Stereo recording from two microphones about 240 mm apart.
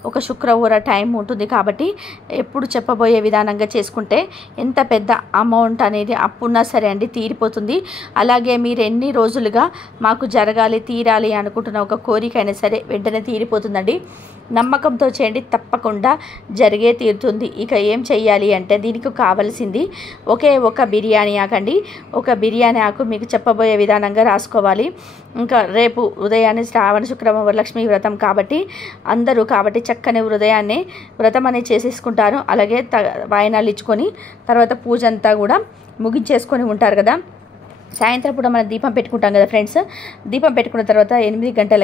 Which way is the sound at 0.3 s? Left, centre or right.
Centre.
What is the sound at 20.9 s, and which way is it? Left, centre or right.
A woman's voice, centre.